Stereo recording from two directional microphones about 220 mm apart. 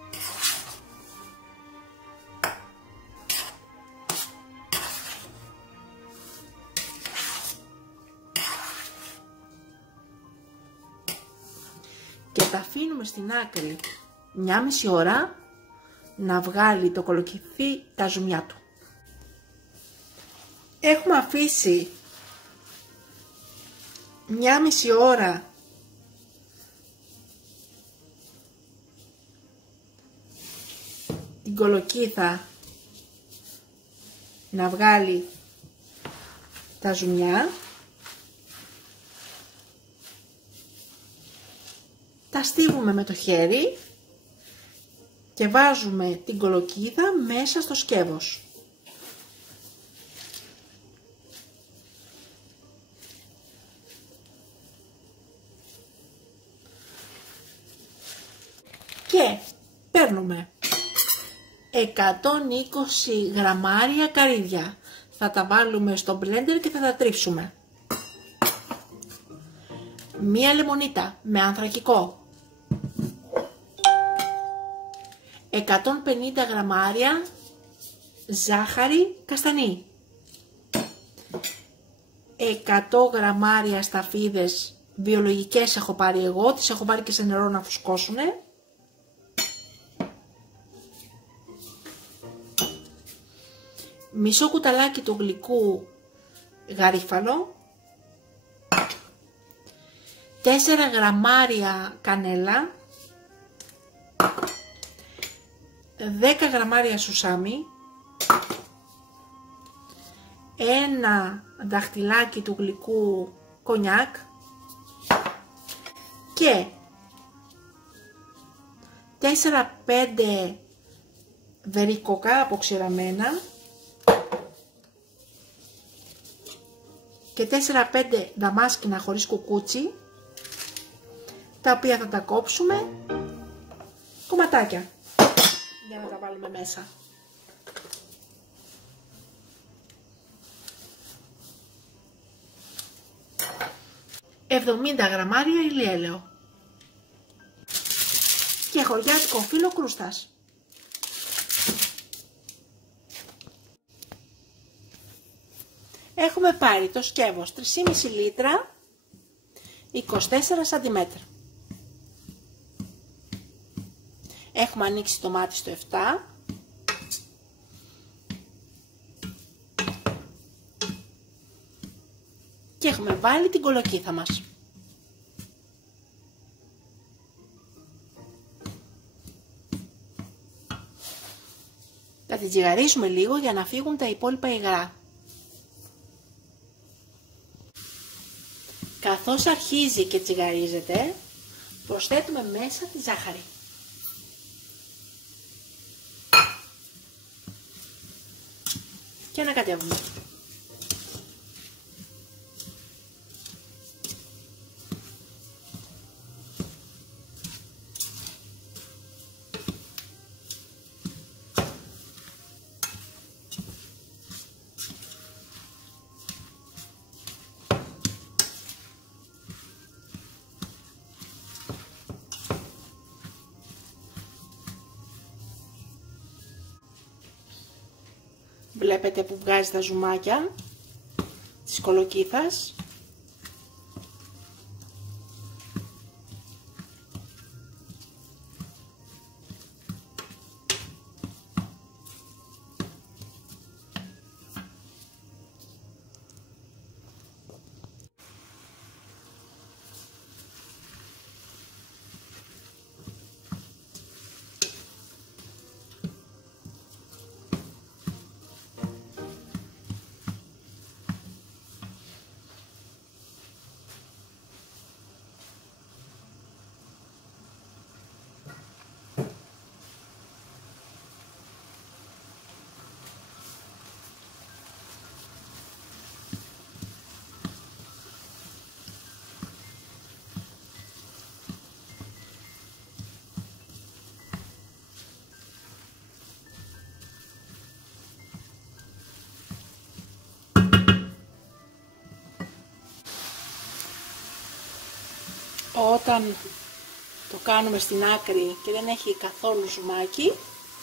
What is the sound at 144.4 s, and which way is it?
A woman's voice, 5° right (ahead or behind).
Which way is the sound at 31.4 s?
15° right (ahead or behind).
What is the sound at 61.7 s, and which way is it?
A woman's voice, 20° right (ahead or behind).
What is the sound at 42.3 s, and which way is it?
Speech, 15° right (ahead or behind).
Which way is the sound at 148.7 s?
15° right (ahead or behind).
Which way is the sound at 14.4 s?
15° right (ahead or behind).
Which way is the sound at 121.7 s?
20° right (ahead or behind).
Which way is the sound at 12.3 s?
20° right (ahead or behind).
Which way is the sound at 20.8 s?
10° right (ahead or behind).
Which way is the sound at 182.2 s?
15° right (ahead or behind).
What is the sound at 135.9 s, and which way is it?
Speech, 30° right (ahead or behind).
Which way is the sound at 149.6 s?
15° right (ahead or behind).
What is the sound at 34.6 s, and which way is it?
Speech, 10° right (ahead or behind).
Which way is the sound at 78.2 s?
25° right (ahead or behind).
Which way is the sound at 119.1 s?
15° right (ahead or behind).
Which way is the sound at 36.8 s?
15° right (ahead or behind).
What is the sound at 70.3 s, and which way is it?
Speech, 20° right (ahead or behind).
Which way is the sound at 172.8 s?
20° right (ahead or behind).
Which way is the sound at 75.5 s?
20° right (ahead or behind).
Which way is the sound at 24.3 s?
15° right (ahead or behind).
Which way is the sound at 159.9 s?
20° right (ahead or behind).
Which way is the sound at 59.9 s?
25° right (ahead or behind).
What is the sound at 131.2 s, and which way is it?
Speech, 15° right (ahead or behind).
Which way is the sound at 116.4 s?
15° right (ahead or behind).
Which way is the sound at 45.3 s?
15° right (ahead or behind).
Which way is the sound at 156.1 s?
15° right (ahead or behind).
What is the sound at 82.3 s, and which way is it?
Speech, 25° right (ahead or behind).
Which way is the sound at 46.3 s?
20° right (ahead or behind).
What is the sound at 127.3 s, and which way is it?
Speech, 15° right (ahead or behind).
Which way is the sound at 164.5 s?
20° right (ahead or behind).